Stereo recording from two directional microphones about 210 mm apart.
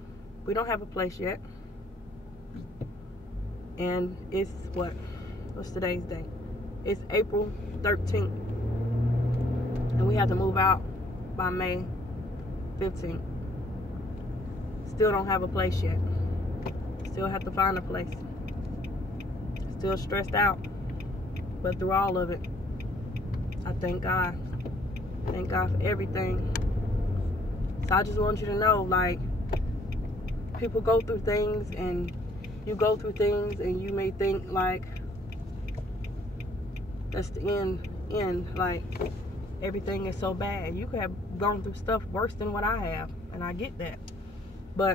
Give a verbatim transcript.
We don't have a place yet. And it's what? What's today's day? It's April thirteenth. And we have to move out by May fifteenth. Still don't have a place yet. Still have to find a place. Still stressed out. But through all of it, I thank God. Thank God for everything. So I just want you to know, like, people go through things, and you go through things, and you may think, like, that's the end, end. Like, everything is so bad. You could have gone through stuff worse than what I have, and I get that.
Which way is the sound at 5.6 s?
15° left (ahead or behind).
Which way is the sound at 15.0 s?
15° left (ahead or behind).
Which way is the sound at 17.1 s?
15° left (ahead or behind).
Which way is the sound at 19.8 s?
20° left (ahead or behind).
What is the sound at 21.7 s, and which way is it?
Speech, 15° left (ahead or behind).